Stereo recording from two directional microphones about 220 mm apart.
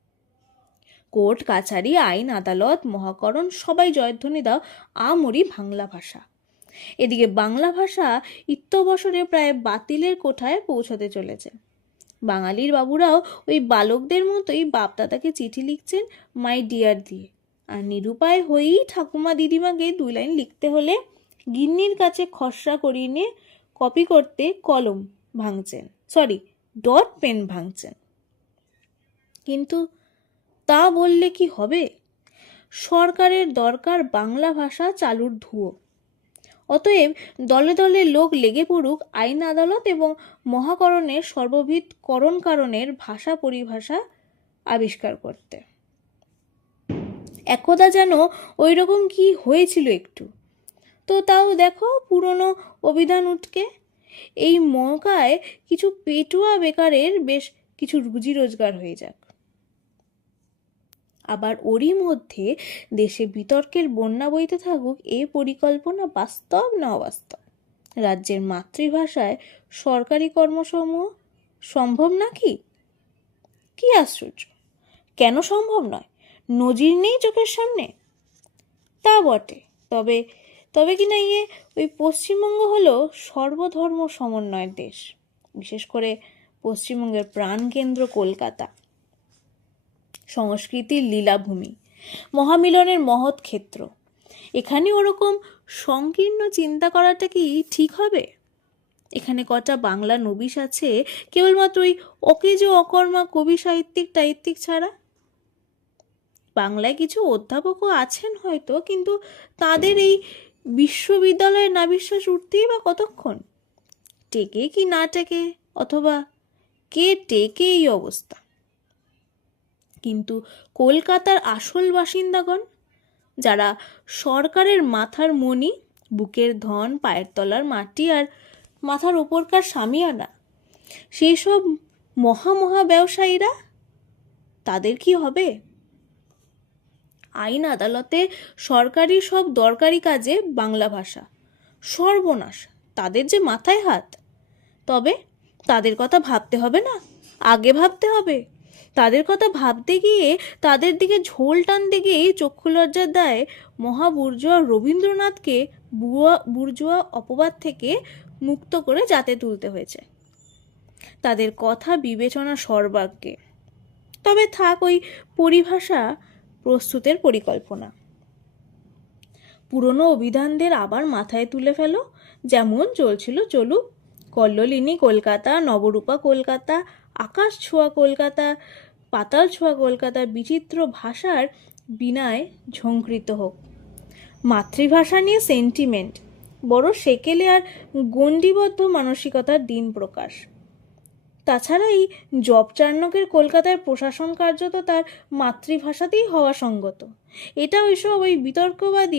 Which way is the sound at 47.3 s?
45° left (ahead or behind).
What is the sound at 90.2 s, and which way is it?
Speech, 35° left (ahead or behind).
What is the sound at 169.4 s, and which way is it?
A woman's voice, 45° left (ahead or behind).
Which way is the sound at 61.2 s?
45° left (ahead or behind).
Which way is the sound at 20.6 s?
25° left (ahead or behind).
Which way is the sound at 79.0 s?
35° left (ahead or behind).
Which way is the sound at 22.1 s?
30° left (ahead or behind).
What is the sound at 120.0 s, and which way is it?
A woman's voice, 45° left (ahead or behind).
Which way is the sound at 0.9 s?
40° left (ahead or behind).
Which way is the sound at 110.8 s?
40° left (ahead or behind).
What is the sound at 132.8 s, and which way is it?
A woman's voice, 35° left (ahead or behind).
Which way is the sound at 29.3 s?
45° left (ahead or behind).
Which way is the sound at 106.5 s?
45° left (ahead or behind).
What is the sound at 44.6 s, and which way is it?
Speech, 40° left (ahead or behind).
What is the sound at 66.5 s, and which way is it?
A woman's voice, 40° left (ahead or behind).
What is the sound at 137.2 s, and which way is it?
A woman's voice, 50° left (ahead or behind).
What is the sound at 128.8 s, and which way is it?
Speech, 25° left (ahead or behind).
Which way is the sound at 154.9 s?
40° left (ahead or behind).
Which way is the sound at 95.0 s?
50° left (ahead or behind).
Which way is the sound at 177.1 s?
50° left (ahead or behind).